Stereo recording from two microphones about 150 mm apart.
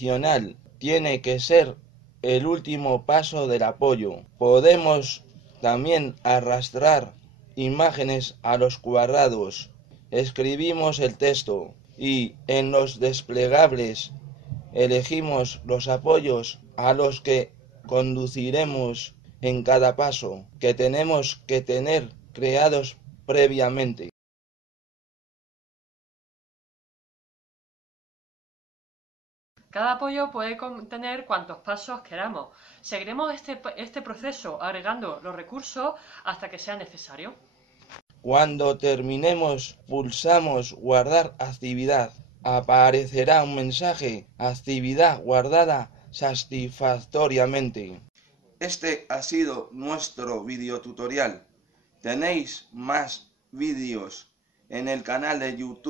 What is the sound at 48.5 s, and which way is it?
Speech, 20° right (ahead or behind).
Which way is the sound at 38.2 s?
45° left (ahead or behind).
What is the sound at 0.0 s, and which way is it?
Speech, 45° left (ahead or behind).